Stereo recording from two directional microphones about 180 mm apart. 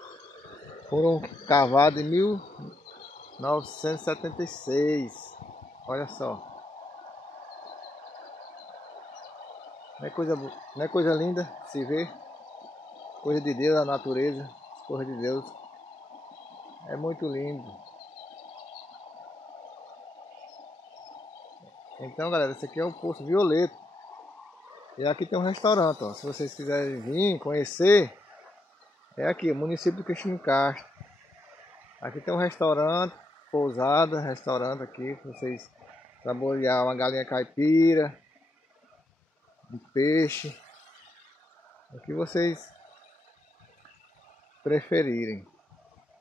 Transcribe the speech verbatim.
Foram cavados em mil novecentos e setenta e seis. Olha só. Não é coisa, não é coisa linda se ver? Coisa de Deus, a natureza, coisa de Deus. É muito lindo. Então, galera, esse aqui é o Poço Violeta. E aqui tem um restaurante, ó. Se vocês quiserem vir conhecer, é aqui, o município do Cristina Castro. Aqui tem um restaurante, pousada, restaurante aqui, para vocês saborear uma galinha caipira, um peixe, o que vocês preferirem.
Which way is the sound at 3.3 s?
10° left (ahead or behind).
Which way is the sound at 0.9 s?
25° left (ahead or behind).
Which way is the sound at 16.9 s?
20° left (ahead or behind).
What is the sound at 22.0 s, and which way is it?
Speech, 10° left (ahead or behind).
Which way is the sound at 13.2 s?
10° left (ahead or behind).